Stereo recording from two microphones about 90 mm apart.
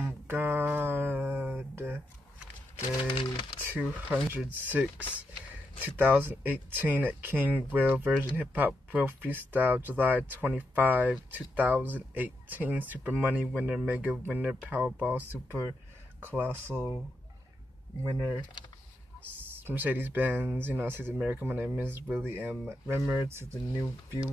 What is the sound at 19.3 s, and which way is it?
Speech, 20° right (ahead or behind).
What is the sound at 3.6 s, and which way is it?
Speech, 20° right (ahead or behind).